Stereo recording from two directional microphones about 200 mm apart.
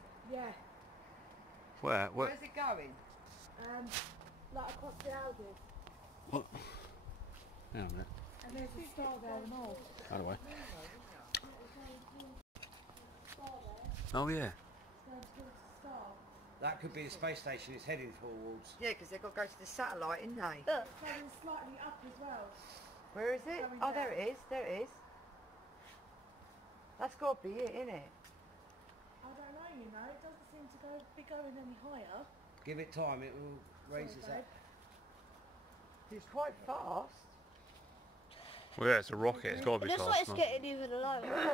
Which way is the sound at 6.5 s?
55° left (ahead or behind).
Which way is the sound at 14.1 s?
15° left (ahead or behind).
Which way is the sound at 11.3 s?
55° left (ahead or behind).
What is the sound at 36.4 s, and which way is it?
Speech, centre (ahead or behind).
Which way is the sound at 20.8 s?
5° left (ahead or behind).